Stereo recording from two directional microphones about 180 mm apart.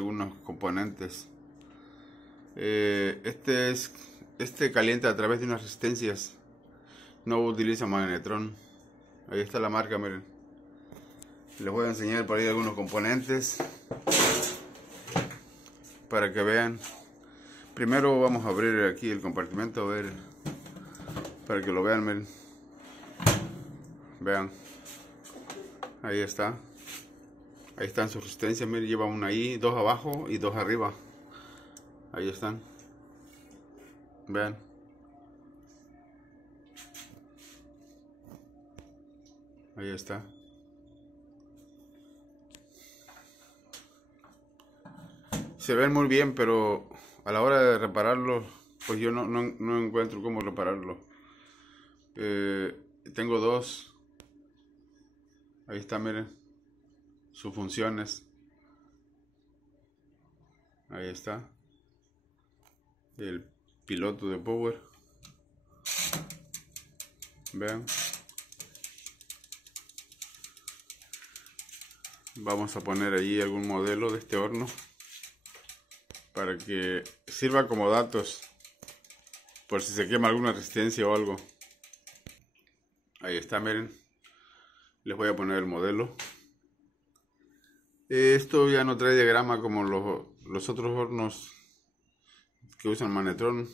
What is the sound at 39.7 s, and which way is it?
Speech, centre (ahead or behind).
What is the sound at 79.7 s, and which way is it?
Speech, centre (ahead or behind).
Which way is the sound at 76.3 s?
5° left (ahead or behind).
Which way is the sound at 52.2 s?
5° left (ahead or behind).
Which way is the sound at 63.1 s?
Centre (ahead or behind).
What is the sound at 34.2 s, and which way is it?
Speech, centre (ahead or behind).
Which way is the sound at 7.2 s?
Centre (ahead or behind).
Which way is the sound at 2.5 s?
5° left (ahead or behind).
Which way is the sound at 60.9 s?
Centre (ahead or behind).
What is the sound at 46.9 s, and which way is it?
Speech, 5° left (ahead or behind).